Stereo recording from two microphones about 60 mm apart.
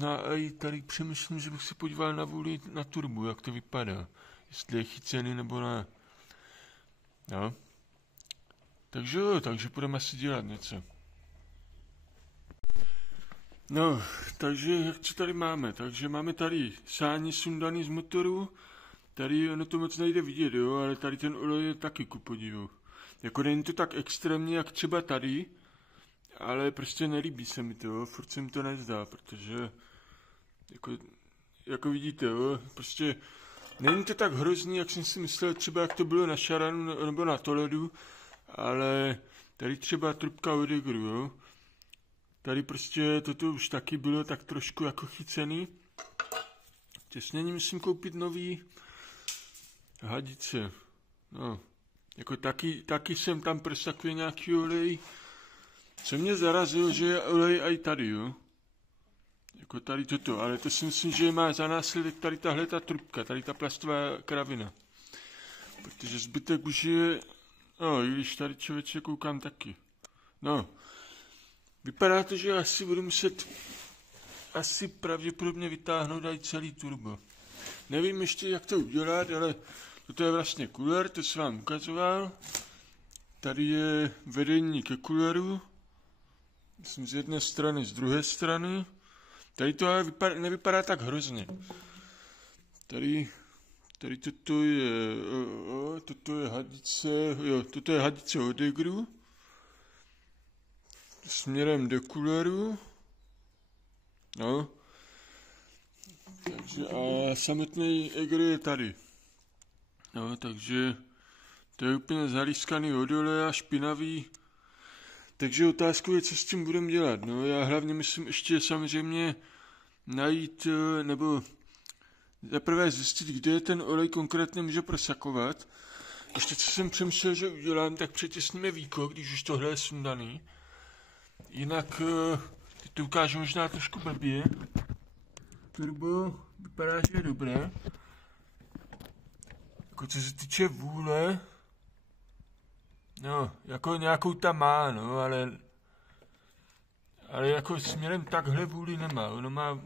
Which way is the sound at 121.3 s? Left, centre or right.
Right.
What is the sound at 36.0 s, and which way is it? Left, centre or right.
Speech, right.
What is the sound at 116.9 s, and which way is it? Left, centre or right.
A man's voice, right.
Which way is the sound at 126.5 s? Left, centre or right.
Right.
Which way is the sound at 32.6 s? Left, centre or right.
Right.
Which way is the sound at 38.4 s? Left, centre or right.
Right.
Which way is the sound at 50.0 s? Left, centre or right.
Right.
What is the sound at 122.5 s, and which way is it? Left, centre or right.
A man's voice, right.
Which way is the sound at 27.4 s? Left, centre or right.
Right.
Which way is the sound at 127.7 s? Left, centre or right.
Right.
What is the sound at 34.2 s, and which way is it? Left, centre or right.
Speech, right.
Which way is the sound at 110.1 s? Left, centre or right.
Centre.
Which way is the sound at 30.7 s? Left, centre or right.
Right.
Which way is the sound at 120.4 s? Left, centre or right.
Right.